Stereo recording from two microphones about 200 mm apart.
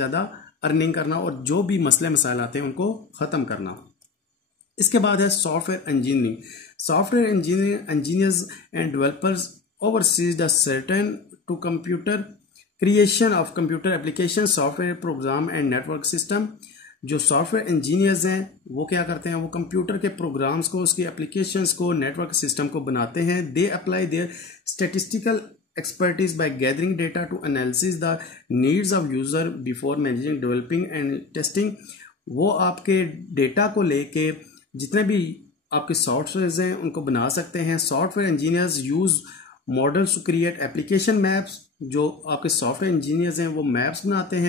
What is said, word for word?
ज़्यादा अर्निंग करना और जो भी मसले मसाइल आते हैं उनको ख़त्म करना। इसके बाद है software engineering. Software engineer engineers and developers oversees the certain to computer creation of computer application software program and network system। जो सॉफ्टवेयर इंजीनियर्स हैं वो क्या करते हैं, वो कंप्यूटर के प्रोग्राम्स को, उसकी एप्लीकेशंस को, नेटवर्क सिस्टम को बनाते हैं। They apply there statistical expertise by gathering data to analysis the needs of user before managing developing and testing। वो आपके डेटा को लेके जितने भी आपके सॉफ्टवेयर्स हैं उनको बना सकते हैं। Software engineers use models to create application maps. जो आपके सॉफ्टवेयर इंजीनियर्स हैं वो मैप्स बनाते हैं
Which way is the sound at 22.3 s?
55° left (ahead or behind).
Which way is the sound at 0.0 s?
55° left (ahead or behind).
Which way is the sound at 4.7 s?
60° left (ahead or behind).